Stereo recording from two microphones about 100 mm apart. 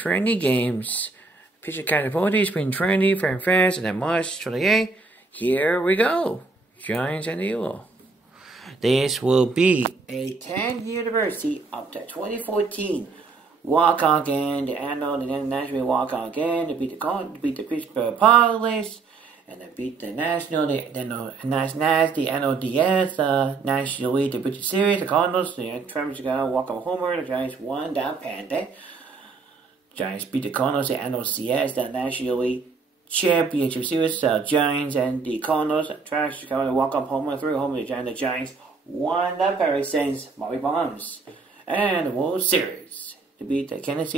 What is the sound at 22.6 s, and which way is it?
Speech, 15° left (ahead or behind).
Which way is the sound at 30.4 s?
15° left (ahead or behind).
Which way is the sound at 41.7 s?
15° left (ahead or behind).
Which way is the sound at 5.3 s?
15° left (ahead or behind).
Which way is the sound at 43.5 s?
10° left (ahead or behind).